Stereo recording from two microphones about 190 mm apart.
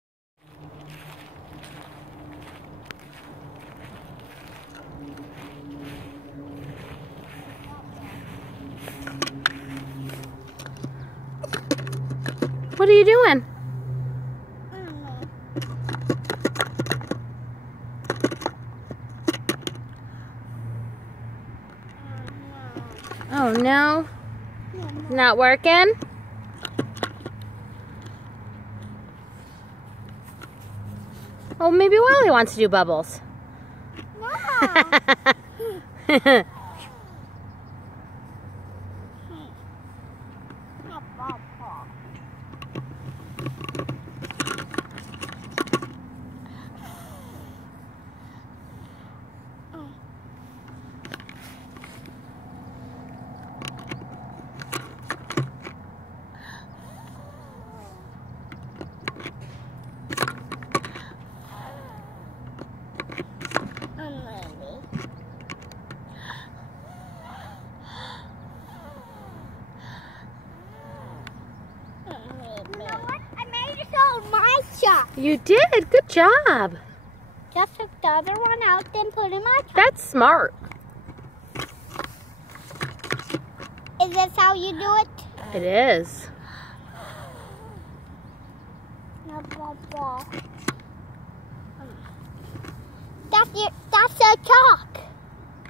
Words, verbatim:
What are you doing? Oh no, it's not working? Oh, maybe Wally wants to do bubbles. No. You did. Good job. Just took the other one out, then put in my cup. That's smart. Is this how you do it? It is. That's, your, that's a chalk.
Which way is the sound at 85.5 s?
10° right (ahead or behind).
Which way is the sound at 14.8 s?
10° left (ahead or behind).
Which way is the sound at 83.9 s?
30° left (ahead or behind).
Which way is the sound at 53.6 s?
15° left (ahead or behind).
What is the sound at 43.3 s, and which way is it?
Mechanisms, 15° left (ahead or behind).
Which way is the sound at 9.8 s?
15° left (ahead or behind).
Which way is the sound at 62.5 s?
15° left (ahead or behind).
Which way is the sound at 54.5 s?
15° left (ahead or behind).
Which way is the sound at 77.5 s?
35° left (ahead or behind).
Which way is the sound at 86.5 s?
5° left (ahead or behind).